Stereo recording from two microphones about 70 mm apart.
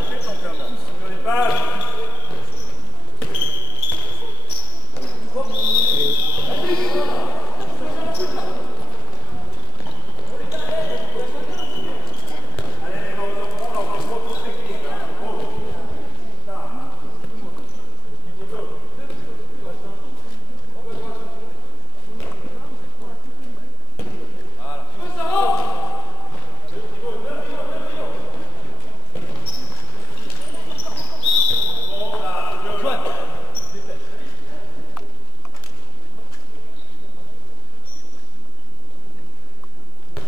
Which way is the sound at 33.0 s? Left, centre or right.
Left.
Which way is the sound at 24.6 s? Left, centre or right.
Centre.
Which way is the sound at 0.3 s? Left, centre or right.
Centre.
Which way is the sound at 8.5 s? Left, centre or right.
Centre.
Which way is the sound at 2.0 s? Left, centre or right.
Centre.